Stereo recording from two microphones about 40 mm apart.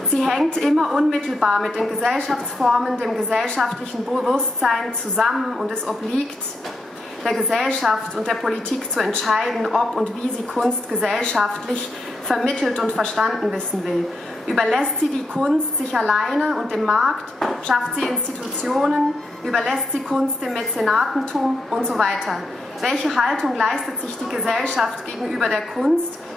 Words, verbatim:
Sie hängt immer unmittelbar mit den Gesellschaftsformen, dem gesellschaftlichen Bewusstsein zusammen und es obliegt der Gesellschaft und der Politik zu entscheiden, ob und wie sie Kunst gesellschaftlich vermittelt und verstanden wissen will. Überlässt sie die Kunst sich alleine und dem Markt, schafft sie Institutionen, überlässt sie Kunst dem Mäzenatentum und so weiter. Welche Haltung leistet sich die Gesellschaft gegenüber der Kunst,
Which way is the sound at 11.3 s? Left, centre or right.
Centre.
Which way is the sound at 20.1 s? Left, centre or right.
Centre.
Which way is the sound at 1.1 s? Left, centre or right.
Centre.